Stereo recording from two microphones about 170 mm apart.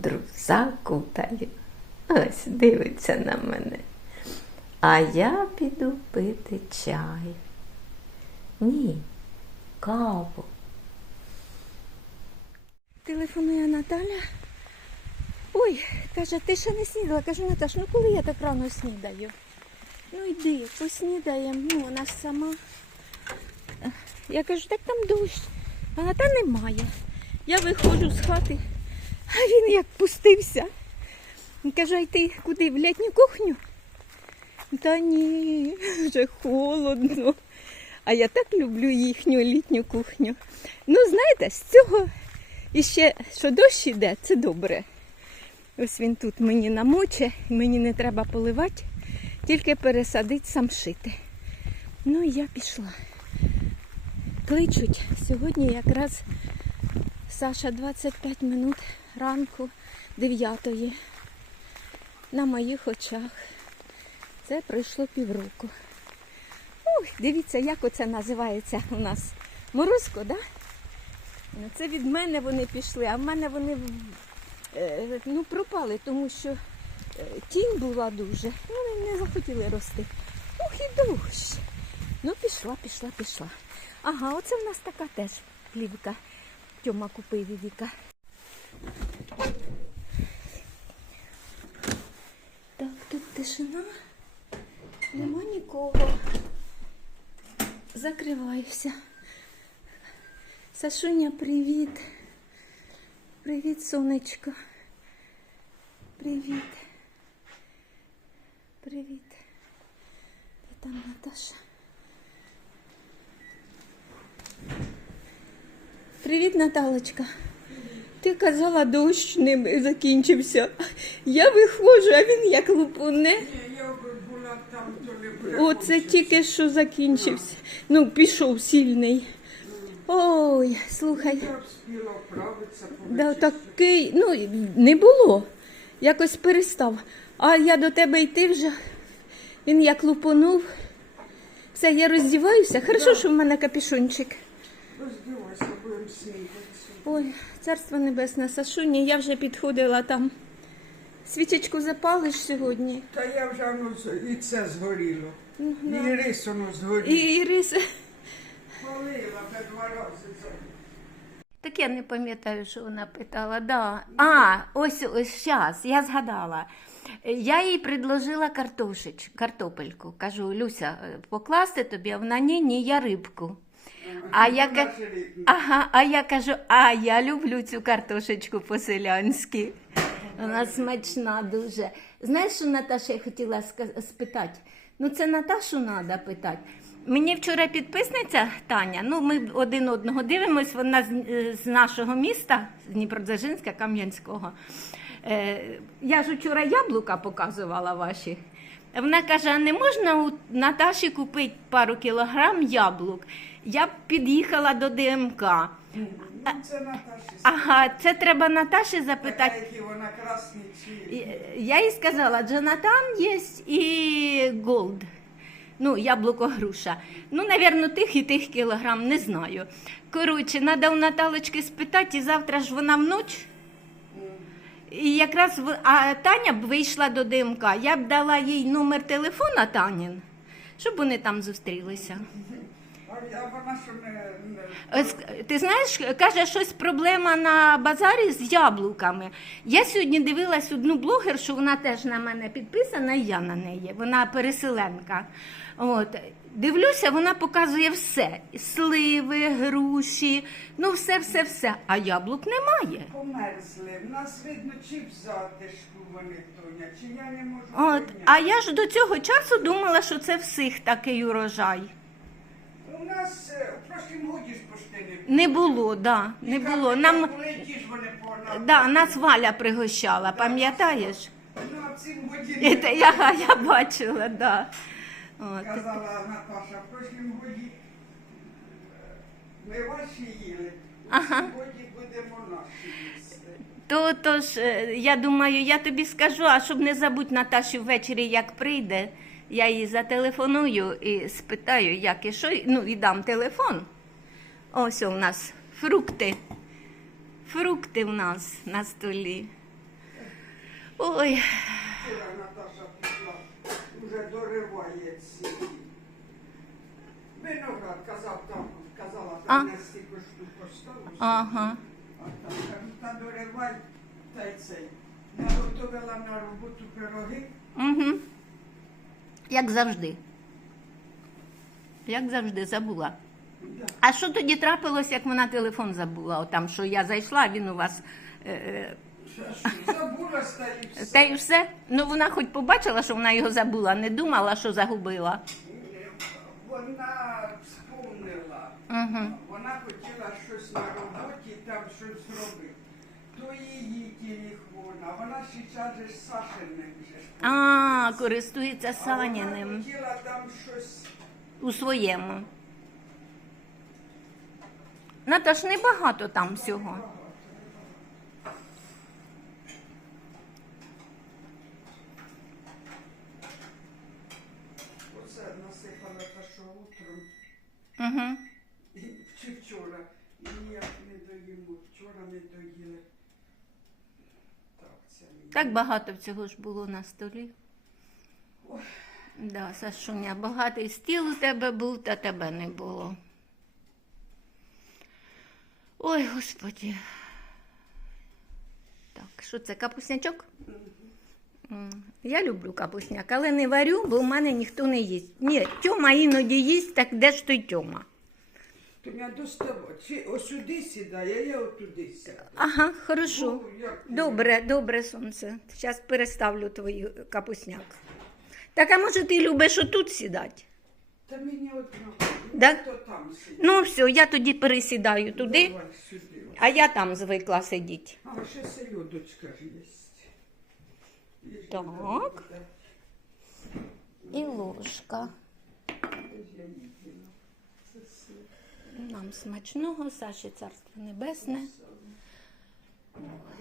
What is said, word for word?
друза кутаю. Ось дивиться на мене. А я піду пити чай. Ні, каву. Телефонує Наталя. Ой, каже, ти ще не снідала. Кажу, Наташ, ну коли я так рано снідаю? Ну йди, поснідаємо. Ну, вона ж сама. Я кажу, так там дощ. А та немає. Я виходжу з хати, а він як пустився. Каже, а ти куди, в літню кухню? Та ні, вже холодно. А я так люблю їхню літню кухню. Ну, знаєте, з цього іще, що дощ іде, це добре. Ось він тут мені намоче, мені не треба поливати, тільки пересадити самшити. Ну, і я пішла. Кличуть. Сьогодні якраз Саша двадцять п'ять минут ранку дев'ятої на моїх очах. Це пройшло півроку. Ух, дивіться, як оце називається у нас. Морозко, да? Це від мене вони пішли, а в мене вони ну, пропали, тому що тінь була дуже. Вони не захотіли рости. Ух, і дощ. Ну, пішла, пішла, пішла. Ага, оце в нас така теж плівка. Тьома купив і Віка. Так, тут тишина. Нема нікого. Закриваюся. Сашуня, привіт. Привіт, сонечко. Привіт. Привіт. Де там Наташа? Привіт, Наталочка. Ти казала, дощ не закінчився. Я виходжу, а він як лупуне. Оце тільки що закінчився. Ну, пішов сильний. Ой, слухай. Да, такий, ну, не було. Якось перестав. А я до тебе йти вже. Він як лупонув. Все, я роздіваюся. Хорошо, що в мене капюшончик. Роздівайся, будемо снідати. Ой, царство небесне, Сашуні, я вже підходила там. Свічечку запалиш сьогодні? Та я вже, ну, і це згоріло. Ну, і да. Рис, воно згоріло. І, і рис. Палила, та два рази згоріло. Так я не пам'ятаю, що вона питала. Да. А, ось, ось, зараз, я згадала. Я їй предложила картошеч, картопельку. Кажу, Люся, покласти тобі, а вона, ні, ні, я рибку. А я, ага, а я кажу, а я люблю цю картошечку по-селянськи. Вона смачна дуже. Знаєш, що Наташа я хотіла спитати? Ну це Наташу треба питати. Мені вчора підписниця Таня, ну ми один одного дивимось, вона з, з нашого міста, з Дніпродзержинська, Кам'янського. Е, я ж вчора яблука показувала ваші. Вона каже, а не можна у Наташі купити пару кілограм яблук? Я б під'їхала до ДМК. Ну, це Наташі. Ага, це треба Наташі запитати. Така, які вона красні чи... Я їй сказала, Джонатан є і Голд. Ну, яблуко-груша. Ну, напевно, тих і тих кілограм, не знаю. Коротше, треба у Наталочки спитати, і завтра ж вона вночі. І якраз, а Таня б вийшла до ДМК, я б дала їй номер телефона Танін. Щоб вони там зустрілися. Ти знаєш, каже, щось проблема на базарі з яблуками. Я сьогодні дивилась одну блогершу, вона теж на мене підписана, і я на неї, вона переселенка. От. Дивлюся, вона показує все. Сливи, груші, ну все-все-все. А яблук немає. Померзли. В нас видно, чи в затишку вони, Тоня, чи я не можу От. А я ж до цього часу думала, що це всіх такий урожай. У нас в прошлому годі ж почти не було. Не було, так, да, не було. Нам... Да, нас Валя пригощала, да, пам'ятаєш? Ну, а в цім годі не я, я бачила, так. Да. От. Казала Наташа, в прошлому годі ми ваші їли, в ага. цьому годі будемо наші їсти. То, то ж, я думаю, я тобі скажу, а щоб не забудь Наташу ввечері, як прийде, я її зателефоную і спитаю, як і що, ну і дам телефон. Ось у нас фрукти, фрукти у нас на столі. Ой. Вчора Наташа пішла, вже дориває ці. Виноград, казав, там, казала, там не стільки штук поставилося. Ага. А там, та доривай, та й цей. Наготовила на роботу пироги. Угу. Як завжди. Як завжди, забула. Да. А що тоді трапилось, як вона телефон забула? Отам, що я зайшла, він у вас... Е... Забула, та й все. Та й все? Ну, вона хоч побачила, що вона його забула, не думала, що загубила? Вона вспомнила. Угу. Вона хотіла щось на роботі, там щось зробити. То її телефона, вона зараз з Сашиним. А, користується Саніним. Вона хотіла там щось... У своєму. Наташ, небагато там всього. Оце насипала та, що утром. Угу. Чи вчора. Ніяк не доїмо. Вчора не доїли. Так багато всього ж було на столі. Ой. Да, Сашуня, багатий стіл у тебе був, та тебе не було. Ой, Господи. Так, що це, капуснячок? Mm-hmm. Я люблю капусняк, але не варю, бо в мене ніхто не їсть. Ні, Тьома іноді їсть, так де ж той Тьома? Тоня, доставай. Ось сюди сідає, а я отуди сяду. Ага, хорошо. Ну, добре, добре, сонце. Зараз переставлю твій капусняк. Так, а може ти любиш отут сідати? Та мені одно. Да? Хто там сидить? Ну все, я тоді пересідаю туди, давай, сюди, а я там звикла сидіти. А, ще селедочка ж є. Так. І ложка. Нам смачного, Саші царство небесне.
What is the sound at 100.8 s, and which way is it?
Speech, 25° left (ahead or behind).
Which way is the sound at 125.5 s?
25° left (ahead or behind).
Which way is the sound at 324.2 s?
10° left (ahead or behind).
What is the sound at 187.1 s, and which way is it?
A woman's voice, centre (ahead or behind).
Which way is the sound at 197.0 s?
Centre (ahead or behind).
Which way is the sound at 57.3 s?
25° left (ahead or behind).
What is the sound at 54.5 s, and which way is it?
Speech, 30° left (ahead or behind).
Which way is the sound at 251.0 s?
10° left (ahead or behind).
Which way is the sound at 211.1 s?
15° right (ahead or behind).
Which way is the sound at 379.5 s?
10° right (ahead or behind).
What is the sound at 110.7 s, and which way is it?
Speech, 20° left (ahead or behind).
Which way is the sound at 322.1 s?
5° left (ahead or behind).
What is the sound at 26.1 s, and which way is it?
Speech, 10° left (ahead or behind).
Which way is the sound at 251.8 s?
Centre (ahead or behind).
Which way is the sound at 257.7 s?
10° right (ahead or behind).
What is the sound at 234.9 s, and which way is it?
A woman's voice, centre (ahead or behind).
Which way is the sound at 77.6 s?
25° left (ahead or behind).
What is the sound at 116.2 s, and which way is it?
A woman's voice, 25° left (ahead or behind).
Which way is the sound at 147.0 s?
20° left (ahead or behind).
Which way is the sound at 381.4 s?
5° left (ahead or behind).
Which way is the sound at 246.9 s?
Centre (ahead or behind).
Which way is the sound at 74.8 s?
20° left (ahead or behind).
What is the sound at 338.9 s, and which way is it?
A woman's voice, 10° left (ahead or behind).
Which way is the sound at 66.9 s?
15° left (ahead or behind).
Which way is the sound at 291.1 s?
10° left (ahead or behind).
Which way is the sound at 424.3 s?
25° left (ahead or behind).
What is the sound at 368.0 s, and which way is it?
Speech, centre (ahead or behind).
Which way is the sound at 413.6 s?
10° left (ahead or behind).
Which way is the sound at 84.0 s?
15° left (ahead or behind).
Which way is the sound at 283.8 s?
5° left (ahead or behind).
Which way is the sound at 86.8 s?
10° left (ahead or behind).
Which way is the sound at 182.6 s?
25° right (ahead or behind).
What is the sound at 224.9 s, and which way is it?
A man's voice, 5° right (ahead or behind).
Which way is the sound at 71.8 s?
15° left (ahead or behind).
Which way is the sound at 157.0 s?
30° left (ahead or behind).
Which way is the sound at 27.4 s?
30° left (ahead or behind).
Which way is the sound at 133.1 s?
20° left (ahead or behind).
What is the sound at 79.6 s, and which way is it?
Speech, 20° left (ahead or behind).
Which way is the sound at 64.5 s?
25° left (ahead or behind).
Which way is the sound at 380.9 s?
30° left (ahead or behind).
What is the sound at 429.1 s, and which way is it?
A woman's voice, 5° left (ahead or behind).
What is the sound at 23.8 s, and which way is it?
Speech, 10° left (ahead or behind).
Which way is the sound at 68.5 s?
15° left (ahead or behind).